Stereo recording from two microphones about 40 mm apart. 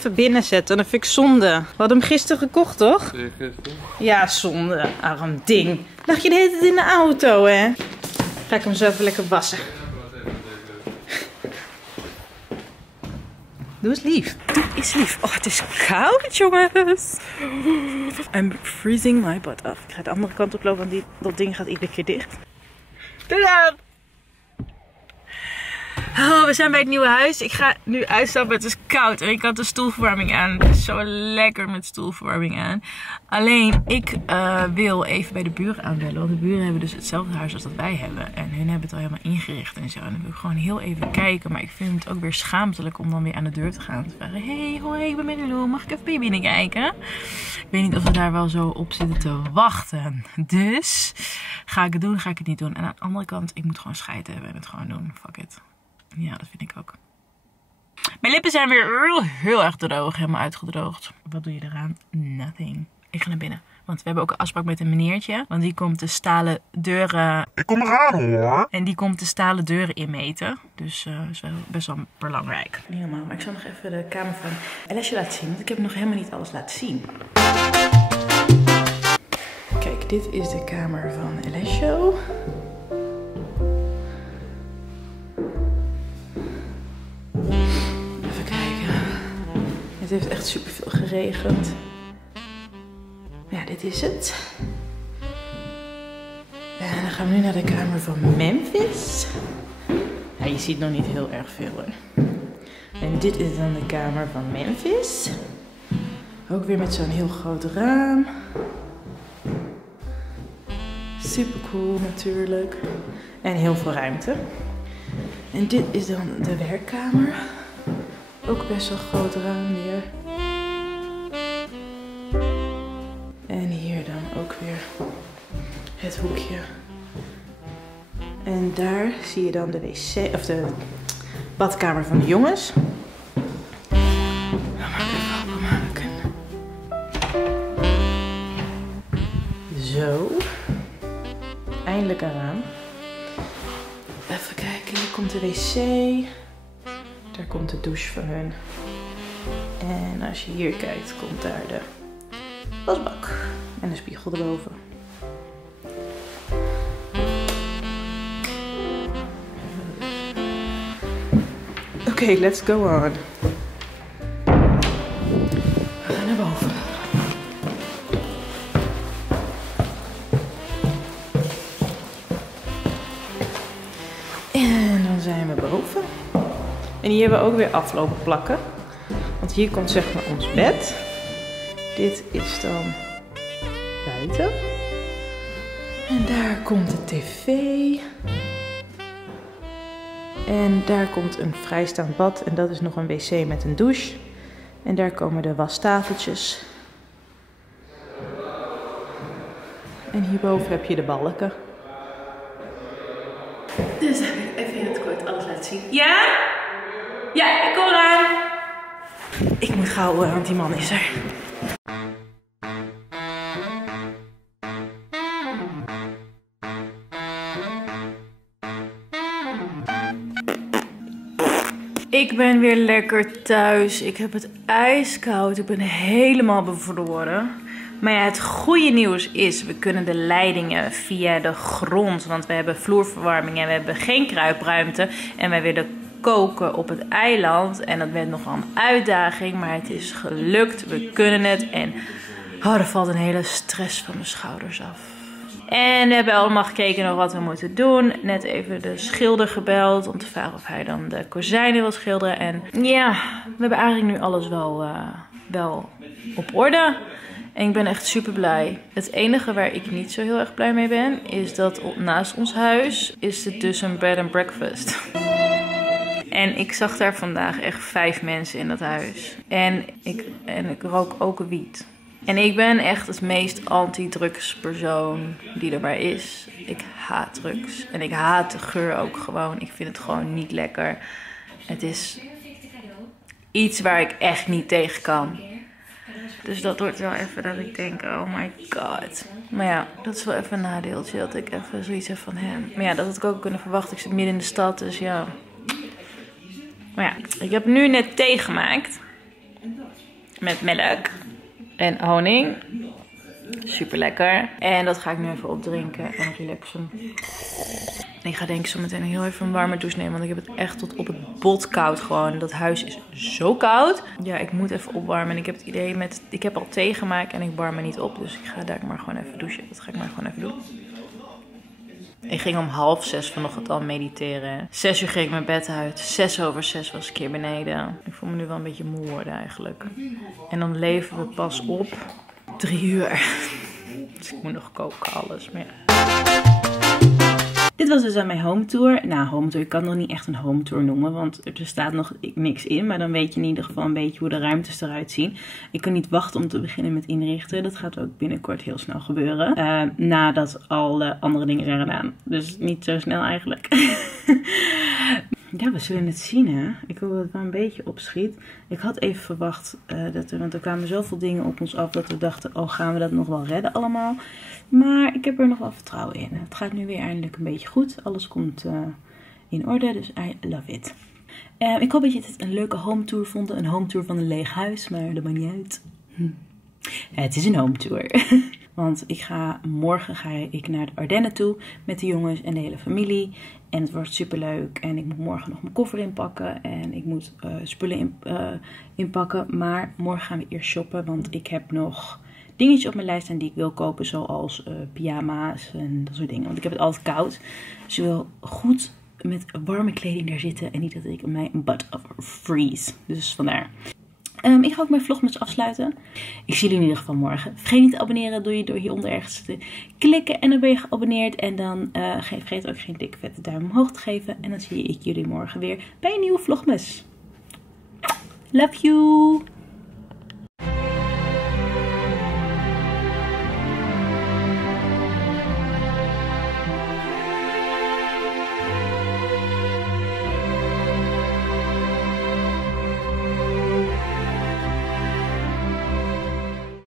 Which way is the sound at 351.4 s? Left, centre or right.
Left.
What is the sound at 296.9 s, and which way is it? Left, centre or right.
A woman's voice, centre.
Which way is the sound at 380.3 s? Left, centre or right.
Left.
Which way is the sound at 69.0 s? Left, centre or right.
Centre.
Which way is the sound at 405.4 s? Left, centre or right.
Centre.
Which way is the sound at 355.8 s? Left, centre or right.
Centre.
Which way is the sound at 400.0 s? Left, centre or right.
Left.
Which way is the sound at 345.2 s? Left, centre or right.
Left.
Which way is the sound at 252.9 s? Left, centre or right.
Centre.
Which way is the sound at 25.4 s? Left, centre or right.
Centre.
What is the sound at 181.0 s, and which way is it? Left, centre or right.
Music, centre.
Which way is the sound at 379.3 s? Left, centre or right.
Centre.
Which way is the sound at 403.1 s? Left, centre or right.
Left.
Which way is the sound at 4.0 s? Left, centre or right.
Centre.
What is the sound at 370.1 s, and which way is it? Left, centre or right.
Speech, left.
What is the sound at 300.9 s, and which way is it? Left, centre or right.
A man's voice, right.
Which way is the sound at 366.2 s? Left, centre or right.
Left.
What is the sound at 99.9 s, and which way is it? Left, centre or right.
Speech, centre.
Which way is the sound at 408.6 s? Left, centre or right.
Left.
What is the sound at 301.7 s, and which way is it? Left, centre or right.
A woman's voice, right.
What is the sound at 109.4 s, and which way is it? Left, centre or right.
Music, left.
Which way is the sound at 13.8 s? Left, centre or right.
Centre.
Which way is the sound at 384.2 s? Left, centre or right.
Centre.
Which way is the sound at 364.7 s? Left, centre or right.
Left.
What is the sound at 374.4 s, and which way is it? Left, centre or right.
Speech, left.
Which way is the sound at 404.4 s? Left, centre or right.
Left.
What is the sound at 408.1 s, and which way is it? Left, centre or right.
Speech, left.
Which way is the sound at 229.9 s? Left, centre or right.
Centre.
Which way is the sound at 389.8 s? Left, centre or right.
Left.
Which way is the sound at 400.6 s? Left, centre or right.
Centre.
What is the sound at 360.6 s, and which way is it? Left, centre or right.
Speech, centre.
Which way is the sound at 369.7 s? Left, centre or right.
Left.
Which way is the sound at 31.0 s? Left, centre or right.
Centre.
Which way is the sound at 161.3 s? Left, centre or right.
Left.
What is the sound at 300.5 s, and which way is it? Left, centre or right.
Speech, centre.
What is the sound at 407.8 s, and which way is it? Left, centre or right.
Speech, centre.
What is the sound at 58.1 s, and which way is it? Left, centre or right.
Speech, centre.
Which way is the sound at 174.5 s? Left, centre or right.
Centre.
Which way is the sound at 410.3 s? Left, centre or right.
Left.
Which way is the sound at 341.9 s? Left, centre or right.
Left.